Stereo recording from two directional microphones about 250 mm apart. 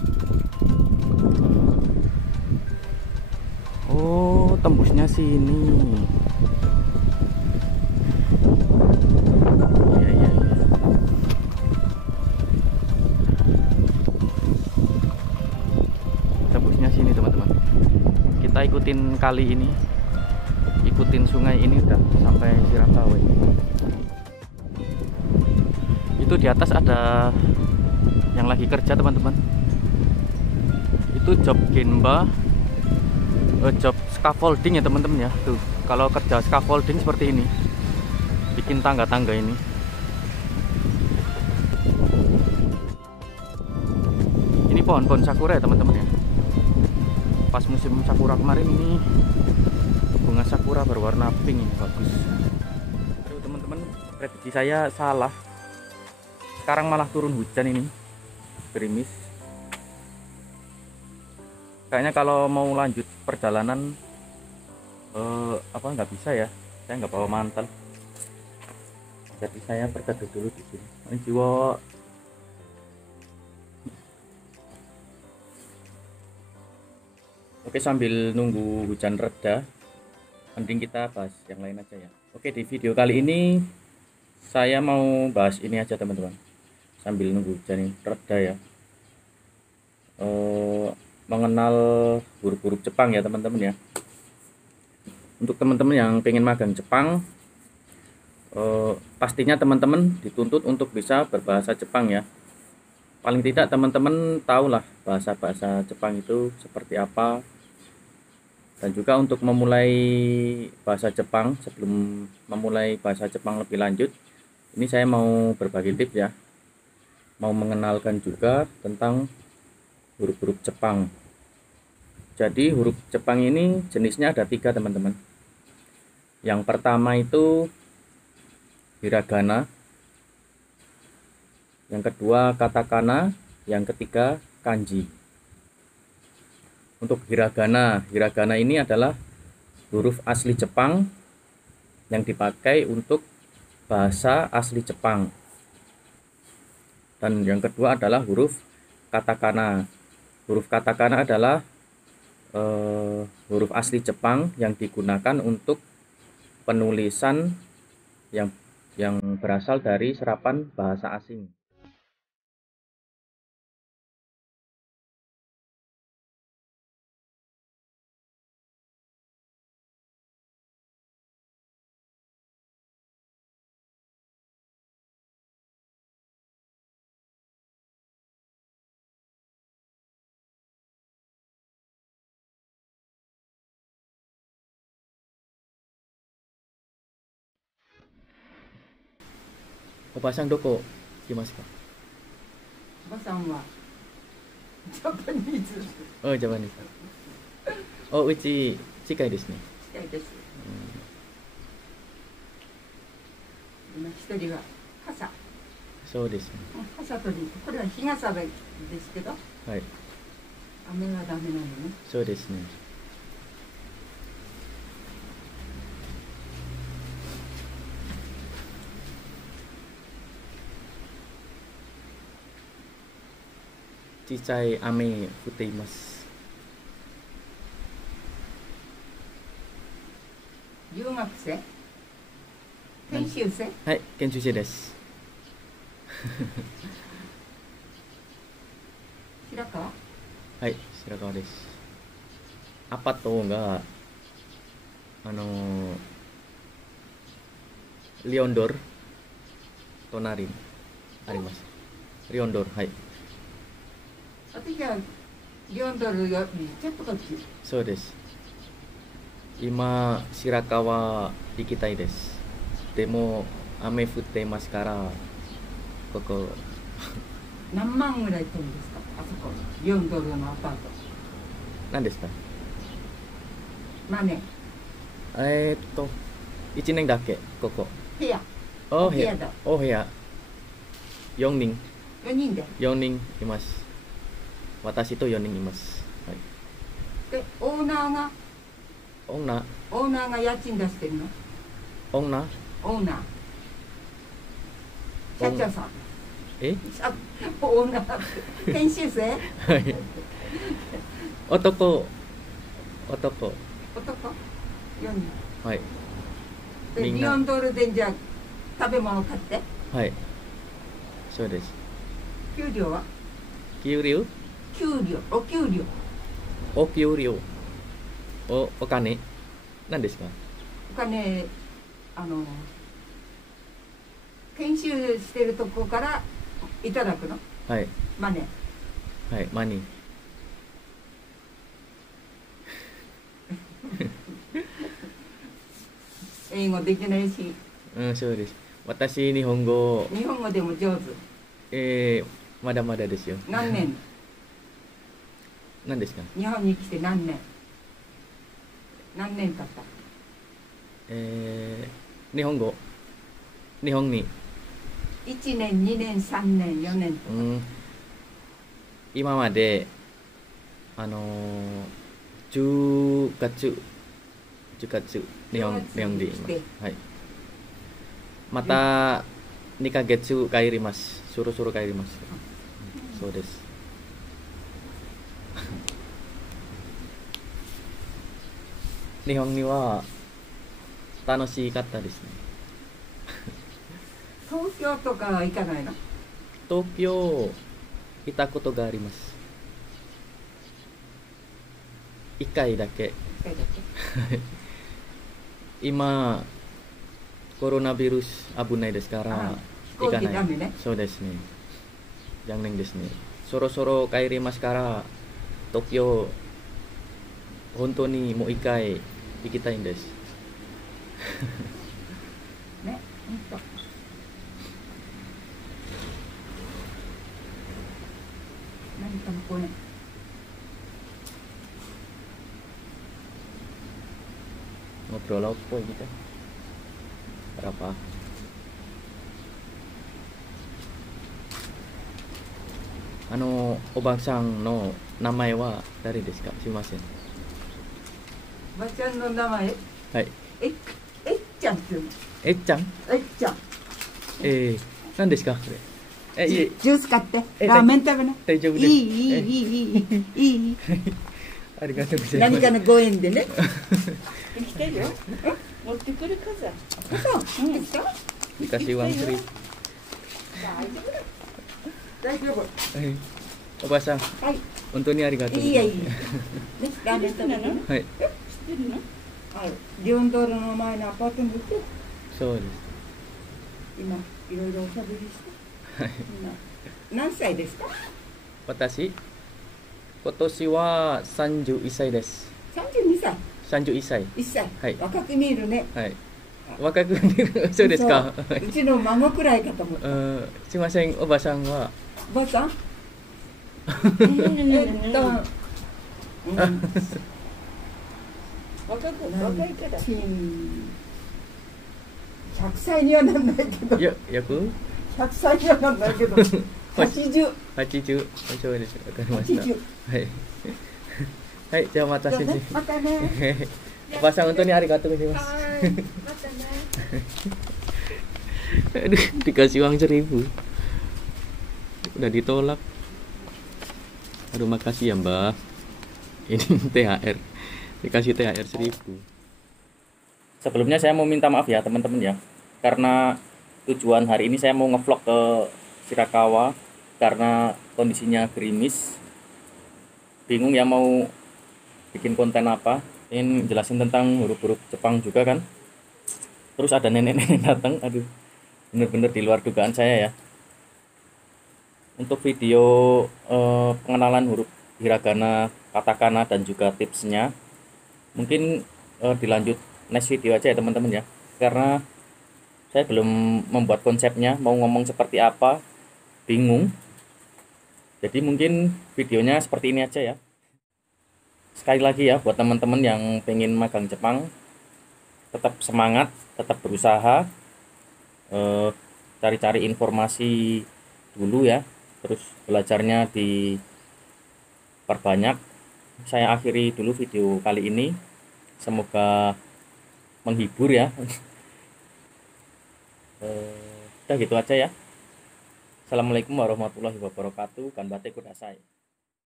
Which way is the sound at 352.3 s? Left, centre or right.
Centre.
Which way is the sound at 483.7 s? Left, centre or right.
Centre.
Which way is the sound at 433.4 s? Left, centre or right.
Centre.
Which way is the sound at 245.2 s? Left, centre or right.
Centre.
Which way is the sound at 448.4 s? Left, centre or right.
Centre.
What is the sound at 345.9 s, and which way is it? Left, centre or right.
Speech, centre.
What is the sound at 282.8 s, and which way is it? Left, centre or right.
Speech, centre.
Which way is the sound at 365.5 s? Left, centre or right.
Centre.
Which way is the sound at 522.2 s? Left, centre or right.
Centre.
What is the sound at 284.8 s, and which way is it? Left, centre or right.
Speech, centre.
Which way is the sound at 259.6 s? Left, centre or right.
Centre.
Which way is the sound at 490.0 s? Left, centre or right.
Centre.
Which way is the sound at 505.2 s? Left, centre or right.
Centre.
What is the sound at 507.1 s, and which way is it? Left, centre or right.
Speech, centre.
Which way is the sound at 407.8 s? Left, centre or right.
Centre.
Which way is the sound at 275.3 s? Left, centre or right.
Centre.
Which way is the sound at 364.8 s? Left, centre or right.
Centre.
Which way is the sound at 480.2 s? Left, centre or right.
Centre.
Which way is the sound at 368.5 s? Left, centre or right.
Centre.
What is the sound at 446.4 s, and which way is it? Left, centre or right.
Speech, centre.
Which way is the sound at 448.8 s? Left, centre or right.
Left.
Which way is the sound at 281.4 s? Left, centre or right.
Centre.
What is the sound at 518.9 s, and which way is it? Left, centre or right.
Speech, centre.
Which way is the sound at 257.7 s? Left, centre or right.
Centre.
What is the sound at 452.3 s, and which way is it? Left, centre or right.
Speech, left.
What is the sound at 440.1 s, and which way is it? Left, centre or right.
Speech, centre.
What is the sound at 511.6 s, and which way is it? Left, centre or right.
Speech, centre.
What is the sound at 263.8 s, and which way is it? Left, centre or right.
Speech, centre.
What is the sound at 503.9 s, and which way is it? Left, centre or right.
Speech, centre.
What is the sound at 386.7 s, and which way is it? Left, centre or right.
Speech, centre.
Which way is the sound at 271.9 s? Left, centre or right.
Centre.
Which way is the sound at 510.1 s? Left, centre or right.
Centre.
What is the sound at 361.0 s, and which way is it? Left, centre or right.
Mantra, centre.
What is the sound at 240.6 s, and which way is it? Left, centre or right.
Speech, centre.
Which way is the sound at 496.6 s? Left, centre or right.
Centre.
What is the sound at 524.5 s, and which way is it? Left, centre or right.
Speech, centre.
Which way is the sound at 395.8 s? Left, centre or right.
Centre.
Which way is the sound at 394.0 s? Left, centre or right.
Centre.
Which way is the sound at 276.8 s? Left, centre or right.
Centre.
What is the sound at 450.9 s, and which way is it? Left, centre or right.
Speech, centre.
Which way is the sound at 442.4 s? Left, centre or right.
Centre.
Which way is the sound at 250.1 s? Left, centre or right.
Centre.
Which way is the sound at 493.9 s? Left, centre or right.
Centre.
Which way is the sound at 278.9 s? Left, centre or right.
Centre.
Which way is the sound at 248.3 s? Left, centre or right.
Centre.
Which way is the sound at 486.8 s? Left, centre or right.
Centre.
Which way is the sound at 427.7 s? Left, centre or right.
Centre.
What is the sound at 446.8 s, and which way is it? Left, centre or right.
Speech, centre.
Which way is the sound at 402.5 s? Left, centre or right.
Centre.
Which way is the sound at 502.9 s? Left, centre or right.
Centre.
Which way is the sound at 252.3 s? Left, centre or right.
Centre.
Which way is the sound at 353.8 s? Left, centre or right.
Centre.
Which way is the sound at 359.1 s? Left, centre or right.
Centre.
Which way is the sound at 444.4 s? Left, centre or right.
Centre.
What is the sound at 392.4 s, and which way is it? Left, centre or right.
Speech, centre.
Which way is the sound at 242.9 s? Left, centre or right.
Centre.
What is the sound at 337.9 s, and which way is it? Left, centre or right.
Speech, centre.